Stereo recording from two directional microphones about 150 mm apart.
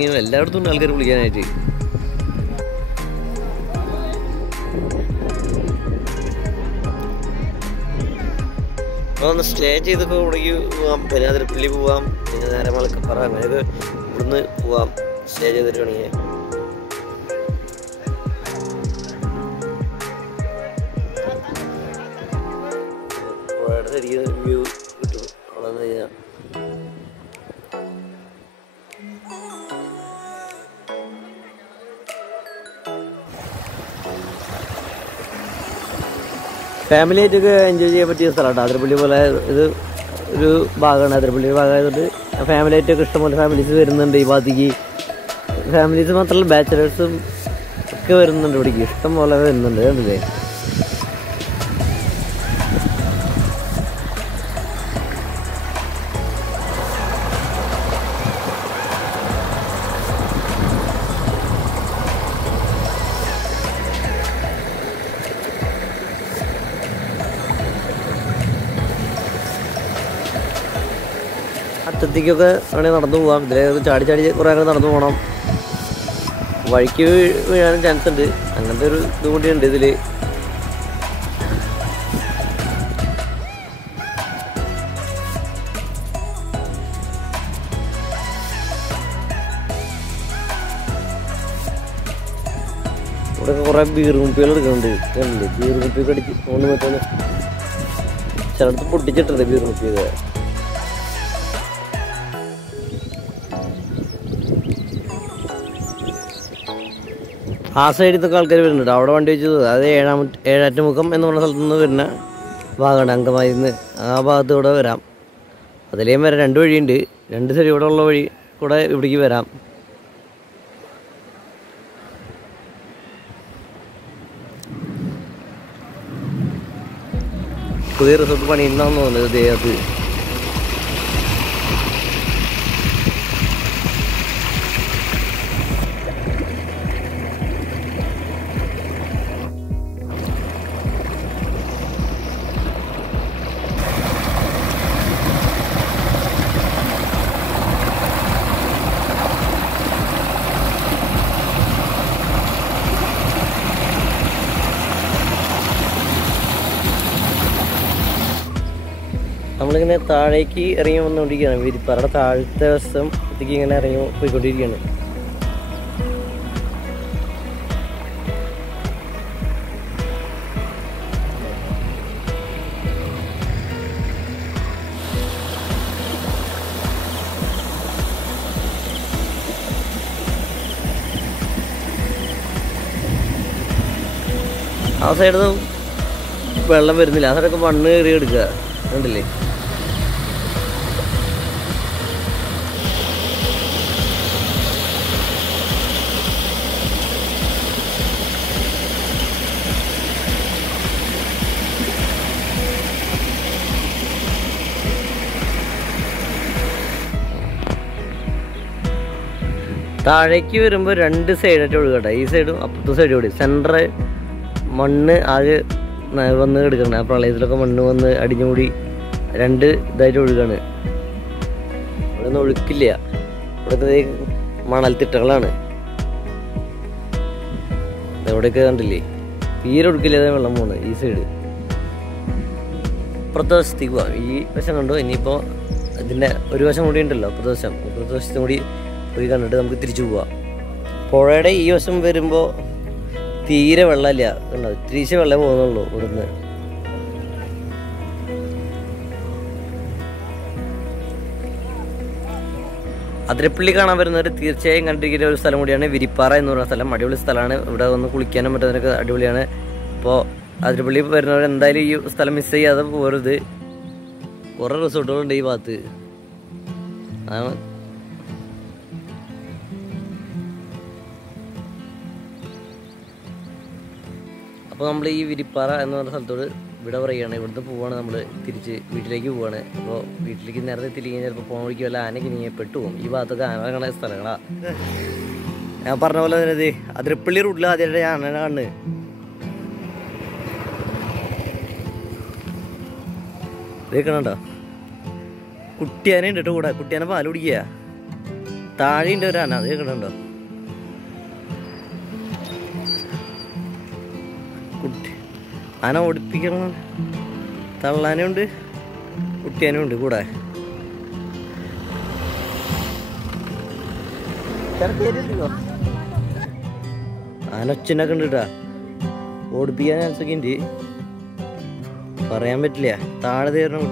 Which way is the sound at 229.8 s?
10° left (ahead or behind).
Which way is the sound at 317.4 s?
10° left (ahead or behind).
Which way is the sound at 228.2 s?
Centre (ahead or behind).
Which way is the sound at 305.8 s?
Centre (ahead or behind).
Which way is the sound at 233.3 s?
Centre (ahead or behind).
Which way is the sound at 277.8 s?
Centre (ahead or behind).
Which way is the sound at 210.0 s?
Centre (ahead or behind).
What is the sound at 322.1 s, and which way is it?
Speech, centre (ahead or behind).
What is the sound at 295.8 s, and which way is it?
Speech, centre (ahead or behind).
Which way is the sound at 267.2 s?
Centre (ahead or behind).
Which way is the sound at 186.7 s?
Centre (ahead or behind).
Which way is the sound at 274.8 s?
5° right (ahead or behind).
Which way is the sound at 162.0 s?
5° left (ahead or behind).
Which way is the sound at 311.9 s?
35° right (ahead or behind).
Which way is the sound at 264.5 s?
5° right (ahead or behind).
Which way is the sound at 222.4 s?
Centre (ahead or behind).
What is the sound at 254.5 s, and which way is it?
Speech, 5° right (ahead or behind).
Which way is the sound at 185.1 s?
Centre (ahead or behind).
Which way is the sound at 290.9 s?
45° left (ahead or behind).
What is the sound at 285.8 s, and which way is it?
Speech, centre (ahead or behind).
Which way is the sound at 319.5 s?
20° left (ahead or behind).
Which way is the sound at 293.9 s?
5° right (ahead or behind).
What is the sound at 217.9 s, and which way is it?
Speech, 5° right (ahead or behind).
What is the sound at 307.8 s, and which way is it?
Speech, centre (ahead or behind).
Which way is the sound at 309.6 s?
Centre (ahead or behind).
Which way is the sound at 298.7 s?
Centre (ahead or behind).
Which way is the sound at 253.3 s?
5° right (ahead or behind).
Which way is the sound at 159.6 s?
Centre (ahead or behind).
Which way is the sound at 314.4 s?
25° right (ahead or behind).